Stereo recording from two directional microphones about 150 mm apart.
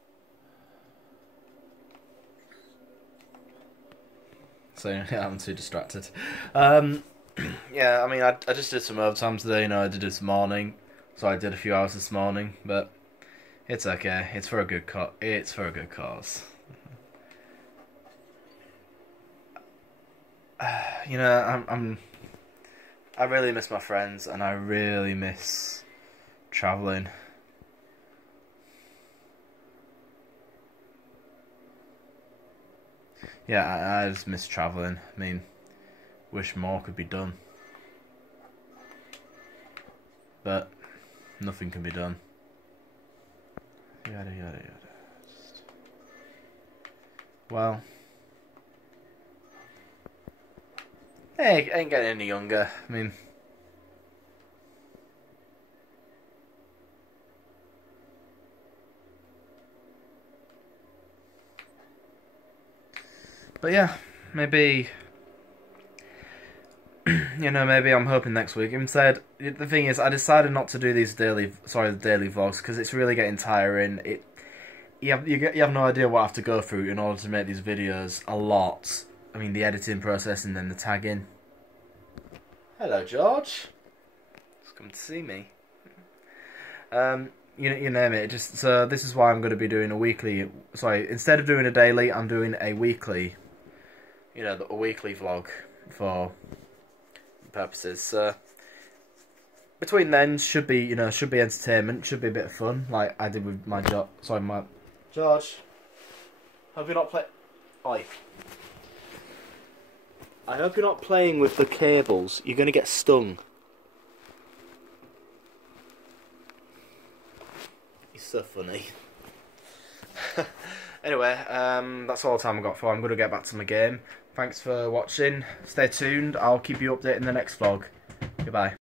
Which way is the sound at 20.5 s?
10° right (ahead or behind).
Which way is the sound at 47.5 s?
25° right (ahead or behind).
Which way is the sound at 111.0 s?
45° right (ahead or behind).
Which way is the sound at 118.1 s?
65° right (ahead or behind).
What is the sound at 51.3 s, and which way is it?
Speech, 15° right (ahead or behind).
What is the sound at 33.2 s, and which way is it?
Speech, 20° right (ahead or behind).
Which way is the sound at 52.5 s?
15° right (ahead or behind).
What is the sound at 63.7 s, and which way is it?
Speech, 5° right (ahead or behind).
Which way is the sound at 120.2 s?
Centre (ahead or behind).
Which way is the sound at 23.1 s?
15° right (ahead or behind).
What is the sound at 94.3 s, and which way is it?
Speech, 10° right (ahead or behind).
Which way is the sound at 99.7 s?
15° right (ahead or behind).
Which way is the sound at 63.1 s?
20° right (ahead or behind).